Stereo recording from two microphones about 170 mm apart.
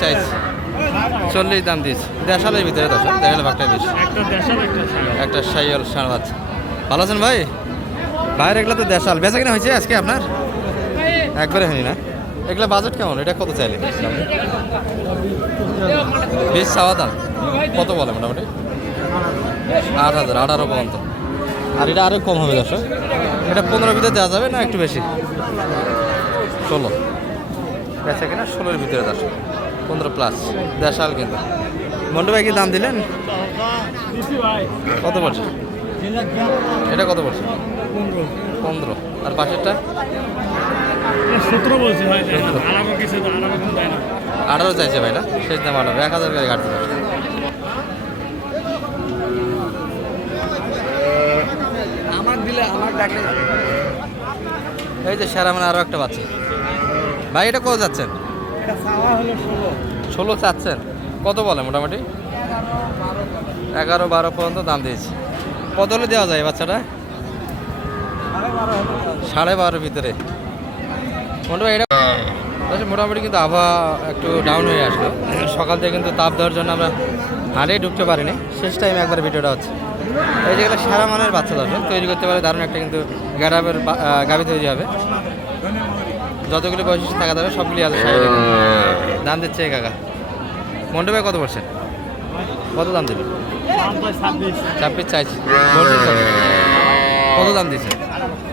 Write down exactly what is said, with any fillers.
চাইছি চল্লিশ দাম দিয়েছি দেশালের ভিতরে দর্শক দেখালে ভাগটা বেশি একটা সাইয়াল ষাঁড় বাচ্চা ভালো আছেন ভাই ভাইয়ের এগুলো তো দেশাল বেচা কিনা হয়েছে আজকে আপনার একবারে হয়নি না এগুলো বাজেট কেমন এটা কত চাইলে বেশ চাওয়া দাম কত বলে মোটামুটি আট হাজার আঠারো পর্যন্ত আর এটা আরও কম হবে দর্শক এটা পনেরো ভিতরে দেওয়া যাবে না একটু বেশি ষোলো বেচা কিনা ষোলোর ভিতরে দর্শক পনেরো প্লাস দেশাল কিন্তু মন্টু ভাই কি দাম দিলেন কত পড়ছে এটা কত পড়ছে পনেরো আর পাশেরটা সতেরো বলছে আঠারো চাইছে ভাই না শেষ দাম আঠারো এক হাজার করে কাটতে পারছে আমার দিলে আমার ডাকলে এই যে সেরা মানে আরো একটা বাচ্চা ভাই এটা কত যাচ্ছেন ষোলো চাচ্ছেন কত বলে মোটামুটি এগারো বারো পর্যন্ত দাম দিয়েছি কত হলে দেওয়া যায় বাচ্চাটা সাড়ে বারোর ভিতরে মোটামুটি এটা মোটামুটি কিন্তু আবহাওয়া একটু ডাউন হয়ে আসলো সকাল থেকে কিন্তু তাপ দেওয়ার জন্য আমরা হাড়েই ঢুকতে পারিনি শেষ টাইমে একবার ভিডিওটা হচ্ছে এই যেগুলো সারা মানের বাচ্চা দর্শক তৈরি করতে পারে দারুণ একটা কিন্তু গ্যারাবের গাভি তৈরি হবে যতগুলি বৈশিষ্ট্য থাকা যাবে সবগুলি আছে দাম দিচ্ছে কাকা মন্টু ভাই কত পড়ছেন কত দাম দিল ছাব্বিশ চাইছি কত দাম দিচ্ছে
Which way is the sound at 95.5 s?
20° left (ahead or behind).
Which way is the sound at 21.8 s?
25° left (ahead or behind).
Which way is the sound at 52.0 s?
75° left (ahead or behind).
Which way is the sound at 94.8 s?
5° left (ahead or behind).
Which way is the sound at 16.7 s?
5° left (ahead or behind).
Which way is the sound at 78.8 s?
15° left (ahead or behind).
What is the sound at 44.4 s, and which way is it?
Speech, centre (ahead or behind).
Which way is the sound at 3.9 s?
70° left (ahead or behind).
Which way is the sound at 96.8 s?
60° left (ahead or behind).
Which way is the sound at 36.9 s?
5° left (ahead or behind).